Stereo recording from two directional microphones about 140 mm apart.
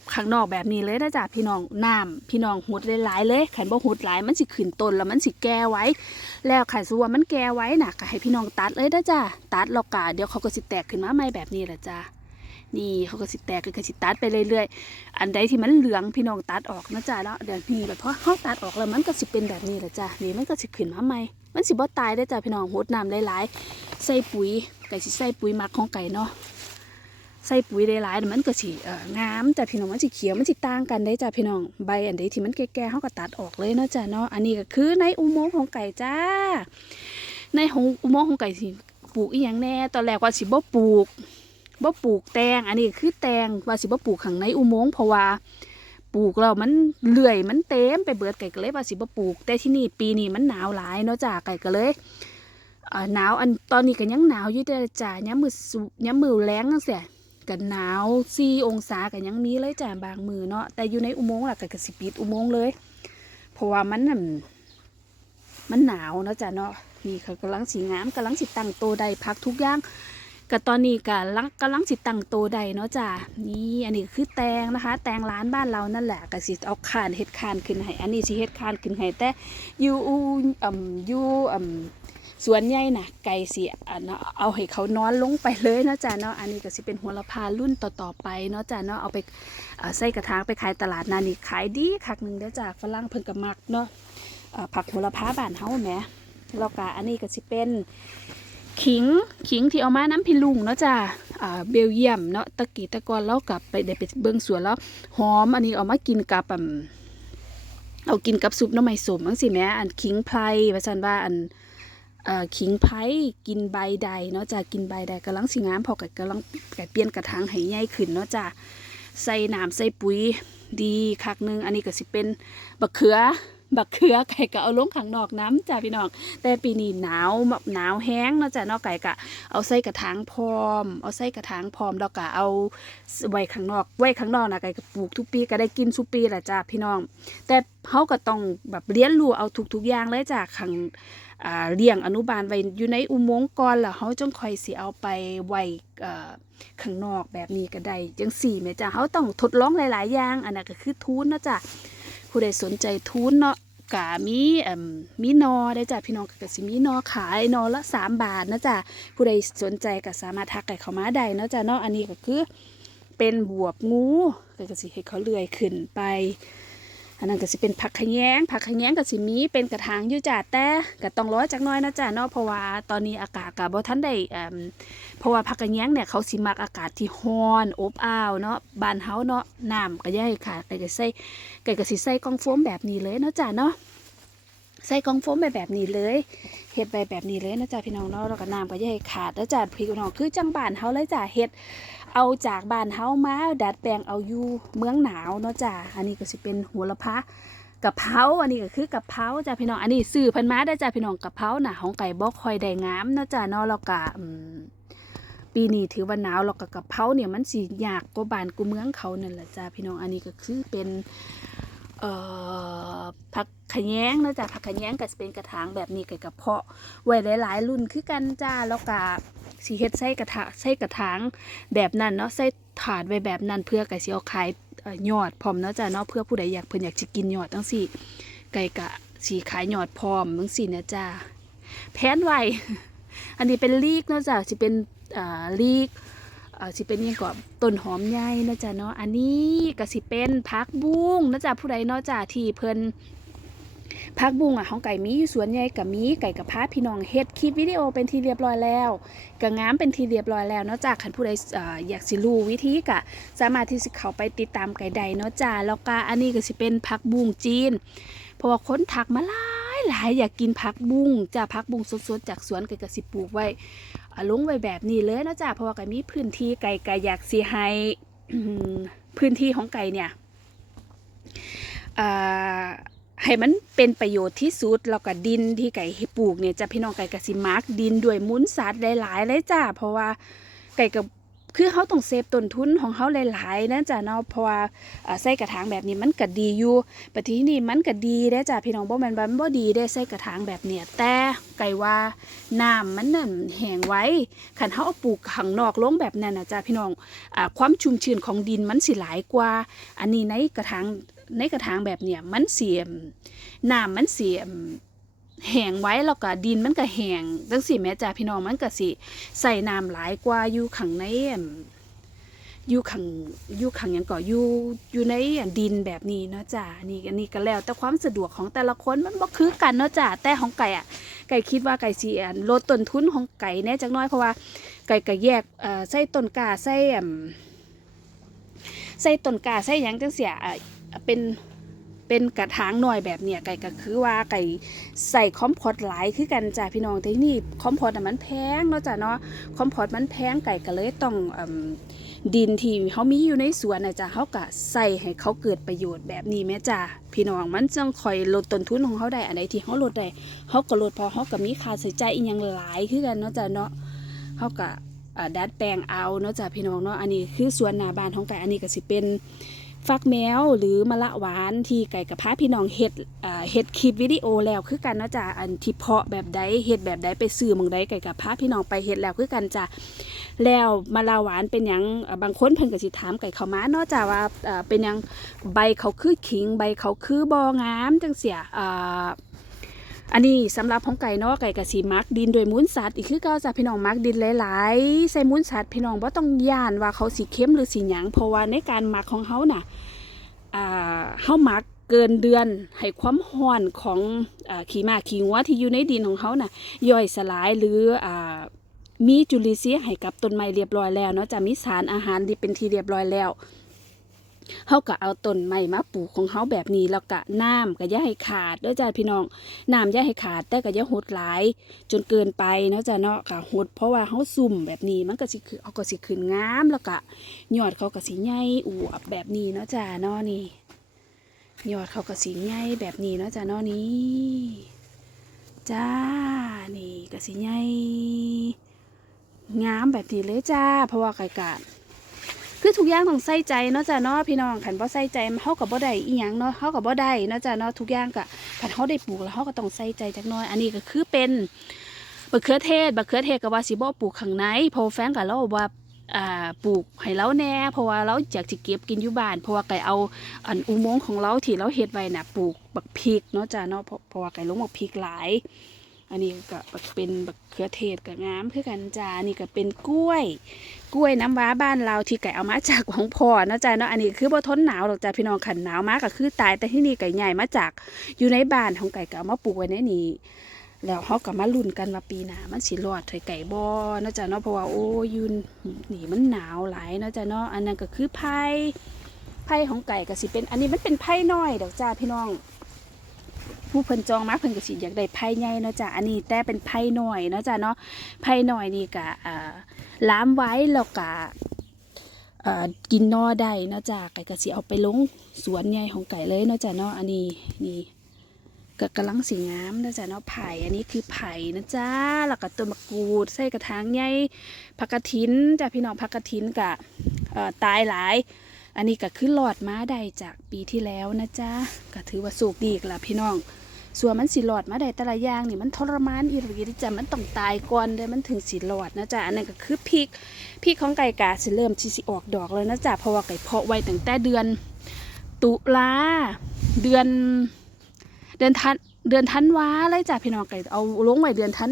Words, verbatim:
ข้างนอกแบบนี้เลยนะจ๊ะพี่น้องน้ำพี่น้องหุดหลายๆเลยขันบ่หุดหลายมันสิขึ้นต้นแล้วมันสิแก่ไว้แล้วขันสัวมันแก่ไว้น่ะก็ให้พี่น้องตัดเลยนะจ๊ะตัดแล้วก็เดี๋ยวเขาก็สิแตกขึ้นมาใหม่แบบนี้แหละจ้ะนี่เขาก็สิแตกก็สิตัดไปเรื่อยๆอันใดที่มันเหลืองพี่น้องตัดออกนะจ๊ะแล้วเดี๋ยวนี่แบบเพราะเขาตัดออกแล้วมันก็สิเป็นแบบนี้แหละจ้ะนี่มันก็สิขึ้นมาใหม่มันสิบ่ตายได้จ้ะพี่น้องหุดน้ำหลายๆใส่ปุ๋ยไก่สิใส่ปุ๋ยหมักของไก่เนาะใส่ปุ๋ยหลายๆมันก็สิเอ่องามจ้ะพี่น้องมันสิเขียวมันสิต่างกันได้จ้ะพี่น้องใบอันใดที่มันแก่ๆเขาก็ตัดออกเลยเนาะจ้ะเนาะอันนี้ก็คือในอุโมงค์ของไก่จ้าในของอุโมงค์ของไก่สิปลูกอีหยังแน่ตอนแรกว่าสิบ่ปลูกบ่ปลูกแตงอันนี้คือแตงว่าสิบ่ปลูกข้างในอุโมงค์เพราะว่าปลูกแล้วมันเลื่อยมันเต็มไปเบิดไก่ก็เลยว่าสิบ่ปลูกแต่ที่นี่ปีนี้มันหนาวหลายเนาะจ้ะไก่ก็เลยหนาวอันตอนนี้ก็ยังหนาวอยู่แต่จ้ะย้ำมือย้ำมือแรงนั่นเสียกันหนาวสี่องศากันยังมีเลยจ้ะบางมือเนาะแต่อยู่ในอุโมงค์ล่ะก็สิปิดอุโมงค์เลยเพราะว่ามันมันหนาวเนาะจ้ะเนาะนี่เขากำลังสีงามกำลังสิตั้งโตได้พักทุกอย่างก็ตอนนี้กำลังกำลังสิตั้งโตได้เนาะจ้ะนี่อันนี้คือแตงนะคะแตงร้านบ้านเรานั่นแหละก็สิเอาคานเห็ดคานขึ้นให้อันนี้สิเห็ดคานขึ้นให้แต่อยู่อ่าอยู่อ่าสวนใหญ่น่ะไก่เสียเนาะเอาให้เขานอนลงไปเลยเนาะจ้ะเนาะอันนี้ก็สิเป็นหัวละพารุ่นต่อๆไปเนาะจ้ะเนาะเอาไปใส่กระถางไปขายตลาดนานี่ขายดีคักหนึ่งเด้อจ้ะฝรั่งเพิ่นก็มักเนาะผักหัวละพาบ้านเฮาแหมแล้วก็อันนี้ก็สิเป็นขิงขิงที่เอามาน้ำพิลุงเนาะจ้ะเบลเยียมเนาะตะกี้ตะกอนแล้วกลับไปได้ไปเบิ่งสวนแล้วหอมอันนี้เอามากินกับเอากินกับซุปน้ำมันสมจังซี่แหมอันขิงไพรว่าซั่นว่าอันเอ่อขิงไผ่กินใบใดเนาะจ้ะกินใบใดกำลังสิงามพอกับกำลังไก่เปลี่ยนกระถางให้ใหญ่ขึ้นเนาะจ้ะใส่น้ำใส่ปุ๋ยดีคักนึงอันนี้ก็สิเป็นบักเขือบักเขือไก่ก็เอาลงข้างนอกน้ำจ้ะพี่น้องแต่ปีนี้หนาวหนาวแห้งเนาะจ้ะเนาะไก่ก็เอาใส่กระถางพร้อมเอาใส่กระถางพร้อมแล้วก็เอาไว้ข้างนอกไว้ข้างนอกนะไก่ก็ปลูกทุกปีก็ได้กินทุกปีแหละจ้ะพี่น้องแต่เขาก็ต้องแบบเลี้ยงรู้เอาทุกๆอย่างเลยจ้ะข้างเลี้ยงอนุบาลไว้อยู่ในอุโมงค์ก่อนแล้วเขาจงคอยสิเอาไปไว้ข้างนอกแบบนี้ก็ได้จังสี่แม่จ้ะเขาต้องทดลองหลายๆอย่างอันนั้นก็คือทุนเนาะจ้ะผู้ใดสนใจทุนเนาะกะมีมีนอได้จ้ะพี่น้องก็สิมีนอขายนอละสามบาทนะจ้ะผู้ใดสนใจก็สามารถทักไก่เขามาได้เนาะจ้ะเนาะอันนี้ก็คือเป็นบวบงูก็สิให้เขาเลื่อยขึ้นไปอันนั้นก็สิเป็นผักขะแยงผักขะแยงก็สิมีเป็นกระถางอยู่จ้ะแต่ก็ต้องรอจักหน่อยนะจ้ะเนาะเพราะว่าตอนนี้อากาศก็บ่ทันได้อ่าเพราะว่าผักขะแยงเนี่ยเขาสิมักอากาศที่ร้อนอบอ้าวเนาะบ้านเฮาเนาะน้ำก็ย่อยค่ะไก่ก็ใส่ไก่ก็สิใส่กล่องโฟมแบบนี้เลยเนาะจ้ะเนาะใส่กล่องโฟมแบบแบบนี้เลยเฮ็ดไปแบบนี้เลยนะจ้ะพี่น้องเนาะแล้วก็น้ำก็ย่อยขาดแล้วจ้ะพี่น้องคือจังบ้านเฮาเลยจ้ะเฮ็ดเอาจากบ้านเฮามาดัดแปลงเอาอยู่เมืองหนาวเนาะจ้ะอันนี้ก็สิเป็นหัวละพากะเพราอันนี้ก็คือกะเพราจ้ะพี่น้องอันนี้ซื้อเพิ่นมาได้จ้ะพี่น้องกะเพราน่ะของไก่บ่ค่อยได้งามเนาะจ้ะเนาะแล้วก็ปีนี้ถือว่าหนาวแล้วก็กะเพราเนี่ยมันสิยากกว่าบ้านกูเมืองเขานั่นแหละจ้ะพี่น้องอันนี้ก็คือเป็นเอ่อผักขะแยงเนาะจ้ะผักขะแยงก็จะเป็นกระถางแบบนี้ไก่กระเพาะไว้หลายๆรุ่นคือกันจ้าแล้วก็สีเฮ็ดใส่กระถางใส่กระถางแบบนั้นเนาะใส่ถาดไว้แบบนั้นเพื่อไก่สิเอาขายยอดพร้อมเนาะจ้ะเนาะเพื่อผู้ใดอยากเพิ่นอยากจะกินยอดทั้งสี่ไก่กะสีขายยอดพร้อมทั้งสี่นะจ้าแผนไว้อันนี้เป็นลีกเนาะจ้ะสิเป็นอ่าลีกอ่าสิเป็นยังก่อนต้นหอมใหญ่นะจ้ะเนาะอันนี้ก็สิเป็นผักบุ้งนะจ้ะผู้ใดเนาะจ้ะที่เพิ่นผักบุ้งอ่ะของไก่มีอยู่สวนใหญ่กับมีไก่กับพาพี่น้องเฮ็ดคลิปวิดีโอเป็นที่เรียบร้อยแล้วก็งามเป็นที่เรียบร้อยแล้วเนาะจ้ะคันผู้ใดอ่าอยากสิรู้วิธีก็สามารถที่สิเข้าไปติดตามไก่ใดเนาะจ้ะแล้วก็อันนี้ก็สิเป็นผักบุ้งจีนเพราะว่าคนทักมาหลายหลายอยากกินผักบุ้งจ้ะผักบุ้งสดๆจากสวนไก่ก็สิปลูกไว้ลงไว้แบบนี้เลยนะจ้ะเพราะว่าไก่มีพื้นที่ไก่ไก่อยากสิให้พื้นที่ของไก่เนี่ย อ่าให้มันเป็นประโยชน์ที่สุดแล้วก็ดินที่ไก่ปลูกเนี่ยจะพี่น้องไก่กสิมาร์กดินด้วยมูลสัตว์หลายๆเลยจ้าเพราะว่าไก่กับคือเขาต้องเซฟต้นทุนของเขาหลายๆนะจ้ะเนาะเพราะว่าใส่กระถางแบบนี้มันก็ดีอยู่แต่ทีนี้มันก็ดีได้จ้ะพี่น้องบ่แม่นว่ามันบ่ดีได้ใส่กระถางแบบเนี้ยแต่ไก่ว่าน้ำมันนั่นแห้งไว้คันเขาเอาปลูกข้างนอกลงแบบนั้นนะจ้ะพี่น้องความชุ่มชื้นของดินมันสิหลายกว่าอันนี้ในกระถางในกระถางแบบเนี้ยมันเสียมน้ำมันเสียมแห้งไว้แล้วก็ดินมันก็แห้งจังสิแม่จ้าพี่น้องมันก็สิใส่น้ำหลายกว่าอยู่ข้างในอยู่ข้างอยู่ข้างหยังก็อยู่อยู่ในดินแบบนี้เนาะจ้านี่อันนี้ก็แล้วแต่ความสะดวกของแต่ละคนมันบ่คือกันเนาะจ้าแต่ของไก่อ่ะไก่คิดว่าไก่สิลดต้นทุนของไก่แน่จักน้อยเพราะว่าไก่ก็แยกเอ่อใส่ต้นกล้าใส่ใส่ต้นกล้าใส่หยังจังเสียเป็นเป็นกระถางหน่อยแบบเนี้ยไก่ก็คือว่าไก่ใส่คอมพอตหลายคือกันจ้าพี่น้องแต่นี่คอมพอตมันแพงเนาะจ้าเนาะคอมพอตมันแพงไก่ก็เลยต้องดินที่เขามีอยู่ในสวนนะจ้าเขาก็ใส่ให้เขาเกิดประโยชน์แบบนี้แม่จ้าพี่น้องมันจังคอยลดต้นทุนของเขาได้อันไหนที่เขาลดได้เขาก็ลดพอเขาก็มีค่าใช้จ่ายอีกอย่างหลายคือกันเนาะจ้าเนาะเขาก็ดัดแปลงเอาเนาะจ้าพี่น้องเนาะอันนี้คือสวนหน้าบ้านของไก่อันนี้ก็สิเป็นฟักแมวหรือมะละหวานที่ไก่กับพาพี่น้องเฮ็ดเฮ็ดคลิปวิดีโอแล้วคือกันเนาะจ้ะอันที่เพาะแบบใดเฮ็ดแบบใดไปซื้อหม้องใดไก่กับพาพี่น้องไปเฮ็ดแล้วคือกันจ้ะแล้วมะละหวานเป็นหยังบางคนเพิ่นก็สิถามไก่เข้ามาเนาะจ้ะว่าเป็นหยังใบเขาคือขิงใบเขาคือบ่งามจังเสียอ่าอันนี้สำหรับของไก่เนาะไก่กับสีมักดินโดยมูลสัตว์อีกคือเก่าจ้ะพี่น้องมักดินหลายๆใส่มูลสัตว์พี่น้องบ่ต้องย่านว่าเขาสีเข้มหรือสีหยังเพราะว่าในการหมักของเขาน่ะอ่าเฮาหมักเกินเดือนให้ความร้อนของอ่าขี้ม้าขี้งัวที่อยู่ในดินของเขาน่ะย่อยสลายหรืออ่ามีจุลินทรีย์ให้กับต้นไม้เรียบร้อยแล้วเนาะจะมีสารอาหารที่เป็นที่เรียบร้อยแล้วเขาก็เอาต้นไม้มาปลูกของเขาแบบนี้แล้วก็น้ำก็อย่าให้ขาดเด้อจ้าพี่น้องน้ำอย่าให้ขาดแต่ก็อย่าหดหลายจนเกินไปเนาะจ้าเนาะก็หดเพราะว่าเขาซุ่มแบบนี้มันก็สิคือเอาก็สิขึ้นงามแล้วก็ยอดเขาก็สิใหญ่อวบแบบนี้เนาะจ้าเนาะนี่ยอดเขาก็สิใหญ่แบบนี้เนาะจ้าเนาะนี่จ้านี่ก็สิใหญ่งามแบบนี้เลยจ้าเพราะว่าไก่กาดคือทุกอย่างต้องใส่ใจเนาะจ้ะเนาะพี่น้องขันบ่ใส่ใจเขากับบ่ได้อีหยังเนาะเขากับบ่ได้เนาะจ้ะเนาะทุกอย่างก็ขันเขาได้ปลูกแล้วเขาก็ต้องใส่ใจจักหน่อยอันนี้ก็คือเป็นมะเขือเทศมะเขือเทศกับว่าสิบ่ปลูกข้างในเพราะแฟนกับเราว่าอ่าปลูกให้เราแน่เพราะว่าเราอยากจะเก็บกินอยู่บ้านเพราะว่าไก่เอาอันอุโมงค์ของเราที่เราเฮ็ดไว้น่ะปลูกบักพริกเนาะจ้ะเนาะเพราะว่าไก่ลงบักพริกหลายอันนี้ก็เป็นบักเขือเทศกับงามคือกันจ้านี่ก็เป็นกล้วยกล้วยน้ำว้าบ้านเราที่ไก่เอามาจากของพ่อเนาะจ้าเนาะอันนี้คือบ่ทนหนาวหรอกจ้าพี่น้องขันหนาวมากก็คือตายแต่ที่นี่ไก่ใหญ่มาจากอยู่ในบ้านของไก่ก็เอามาปลูกไว้ในนี้แล้วเขาก็มาลุ้นกันว่าปีหน้ามันสิรอดไถไก่บ่เนาะจ้าเนาะเพราะว่าโอ้ยืนนี่มันหนาวหลายเนาะจ้าเนาะอันนั้นก็คือไผ่ไผ่ของไก่ก็สิเป็นอันนี้มันเป็นไผ่น้อยดอกจ้าพี่น้องผู้เพิ่นจองมาเพิ่นก็สิอยากได้ไผ่ใหญ่เนาะจ้ะอันนี้แต่เป็นไผ่น้อยเนาะจ้ะเนาะไผ่น้อยนี่ก็อ่าล้ามไว้แล้วก็อ่ากินนอได้เนาะจ้ะไก่ก็สิเอาไปลงสวนใหญ่ของไก่เลยเนาะจ้ะเนาะอันนี้นี่ก็กำลังสีงามเนาะจ้ะเนาะไผ่อันนี้คือไผ่นะจ้าแล้วก็ต้นมะกรูดใส่กระถางใหญ่ผักกระถินจ้ะพี่น้องผักกระถินก็เอ่อตายหลายอันนี้ก็คือหลอดมาได้จากปีที่แล้วนะจ้าก็ถือว่าสุกดีกล่ะพี่น้องส่วนมันสิหลอดมาได้แต่ละอย่างนี่มันทรมานอีหลีที่จะมันต้องตายก่อนเลยมันถึงสิหลอดนะจ้าอันนั้นก็คือพริกพริกของไก่กาสิเริ่มที่สิออกดอกแล้วนะจ้าเพราะว่าไก่เพาะไว้ตั้งแต่เดือนตุลาเดือนเดือนธันเดือนธันวาเลยจ้าพี่น้องไก่เอาลงไว้เดือนธัน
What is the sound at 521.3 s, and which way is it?
Speech, 25° left (ahead or behind).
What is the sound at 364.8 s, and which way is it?
Speech, 20° left (ahead or behind).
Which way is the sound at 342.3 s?
40° left (ahead or behind).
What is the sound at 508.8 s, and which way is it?
Speech, 5° right (ahead or behind).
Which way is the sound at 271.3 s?
Centre (ahead or behind).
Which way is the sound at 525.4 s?
15° left (ahead or behind).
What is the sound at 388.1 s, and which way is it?
A woman's voice, 45° left (ahead or behind).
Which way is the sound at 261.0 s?
5° right (ahead or behind).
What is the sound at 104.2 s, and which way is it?
Speech, 30° left (ahead or behind).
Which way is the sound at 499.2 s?
20° left (ahead or behind).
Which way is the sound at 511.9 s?
20° left (ahead or behind).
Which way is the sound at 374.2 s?
25° right (ahead or behind).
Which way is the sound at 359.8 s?
45° left (ahead or behind).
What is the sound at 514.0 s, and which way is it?
Speech, 20° right (ahead or behind).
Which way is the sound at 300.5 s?
10° left (ahead or behind).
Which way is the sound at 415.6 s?
25° left (ahead or behind).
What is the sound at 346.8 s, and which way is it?
Speech, 15° left (ahead or behind).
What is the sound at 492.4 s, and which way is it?
A woman's voice, 30° left (ahead or behind).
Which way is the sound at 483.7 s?
15° left (ahead or behind).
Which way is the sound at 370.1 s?
40° left (ahead or behind).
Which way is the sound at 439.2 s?
Centre (ahead or behind).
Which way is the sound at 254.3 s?
10° right (ahead or behind).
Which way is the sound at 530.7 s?
30° left (ahead or behind).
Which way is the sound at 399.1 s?
50° left (ahead or behind).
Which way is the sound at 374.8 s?
Centre (ahead or behind).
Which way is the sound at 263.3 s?
10° right (ahead or behind).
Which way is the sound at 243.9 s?
15° right (ahead or behind).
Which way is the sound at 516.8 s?
Centre (ahead or behind).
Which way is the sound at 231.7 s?
15° left (ahead or behind).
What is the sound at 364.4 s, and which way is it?
Speech, 35° left (ahead or behind).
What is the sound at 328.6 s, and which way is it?
A woman's voice, 5° right (ahead or behind).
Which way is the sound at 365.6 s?
40° left (ahead or behind).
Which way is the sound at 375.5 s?
20° left (ahead or behind).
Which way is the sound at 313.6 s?
5° left (ahead or behind).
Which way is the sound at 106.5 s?
10° left (ahead or behind).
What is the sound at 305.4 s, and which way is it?
A woman's voice, centre (ahead or behind).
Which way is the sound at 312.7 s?
5° right (ahead or behind).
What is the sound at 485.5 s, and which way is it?
Speech, 15° left (ahead or behind).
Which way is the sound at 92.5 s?
30° left (ahead or behind).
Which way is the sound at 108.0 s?
5° left (ahead or behind).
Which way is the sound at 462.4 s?
15° left (ahead or behind).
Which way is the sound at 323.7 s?
10° right (ahead or behind).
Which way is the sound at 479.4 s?
20° left (ahead or behind).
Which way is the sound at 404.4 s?
35° left (ahead or behind).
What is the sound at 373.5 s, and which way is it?
A woman's voice, 20° left (ahead or behind).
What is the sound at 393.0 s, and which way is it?
Speech, 45° left (ahead or behind).